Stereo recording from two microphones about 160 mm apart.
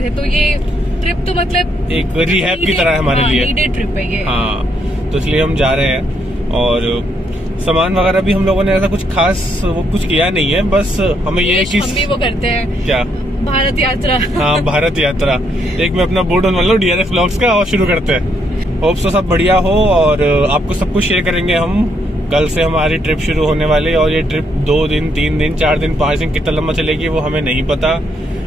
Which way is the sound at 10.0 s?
5° right (ahead or behind).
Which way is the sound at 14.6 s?
5° right (ahead or behind).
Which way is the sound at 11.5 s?
35° left (ahead or behind).